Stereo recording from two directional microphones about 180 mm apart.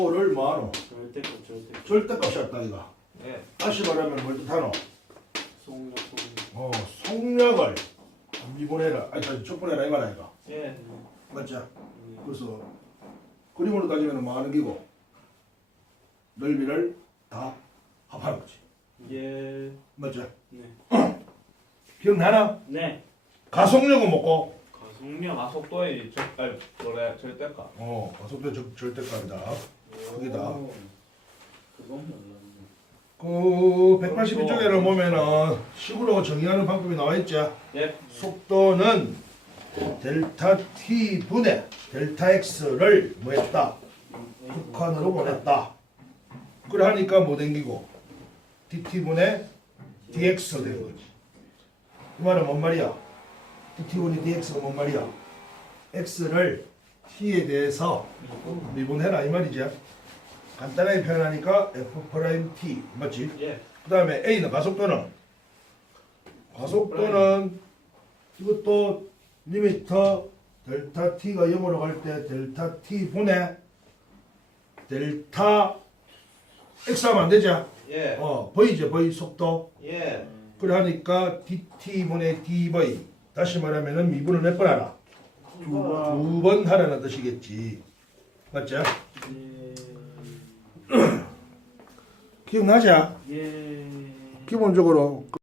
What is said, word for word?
오를 뭐하노? 절대값 절대값 절대값이 없다 이거. 네. 다시 말하면 뭘 뜻하노? 속력 속력 어 속력을 미분해라. 아니 다시 척분해라 이 말이야 이거. 예. 맞죠? 예. 그래서 그림으로 따지면 뭐 하는 기고 넓이를 다 합하는 거지. 예. 맞죠? 네. 기억나나? 네. 가속력은 뭐고? 가속력 가속도의 절 아니 뭐래 절대값. 어 가속도 절 절대값이다. 크기다. 그건 몰랐네. 그 백팔십이 쪽에를 보면은 식으로 정의하는 방법이 나와 있죠. 예. 속도는 델타 t 분의 델타 x를 뭐 했다? 극한으로 보냈다. 그래 하니까 뭐 댕기고 dt 분의 dx 된 거지. 이 말은 뭔 말이야? dt 분의 dx가 뭔 말이야? x를 t에 대해서 미분해라 이 말이죠. 간단하게 표현하니까 f'(t) 맞지? 예. 그 다음에 a는 가속도는 가속도는 이것도 리미터 델타 t가 영으로 갈 때 델타 t 분의 델타 x 하면 안 되죠? 예. 어, v죠, v 속도. 예. 그래 하니까 dt 분의 dv 다시 말하면은 미분을 몇 번 하라? 두 번. 두 번 하라는 뜻이겠지. 맞죠? 예. 기억나죠? 예. 기본적으로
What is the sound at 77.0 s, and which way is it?
Speech, centre (ahead or behind).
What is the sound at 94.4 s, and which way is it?
Speech, 10° left (ahead or behind).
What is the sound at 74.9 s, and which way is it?
Speech, centre (ahead or behind).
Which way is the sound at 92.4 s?
40° left (ahead or behind).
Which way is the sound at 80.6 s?
Centre (ahead or behind).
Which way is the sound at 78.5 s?
Centre (ahead or behind).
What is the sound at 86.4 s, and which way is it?
Speech, centre (ahead or behind).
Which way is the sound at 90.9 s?
10° left (ahead or behind).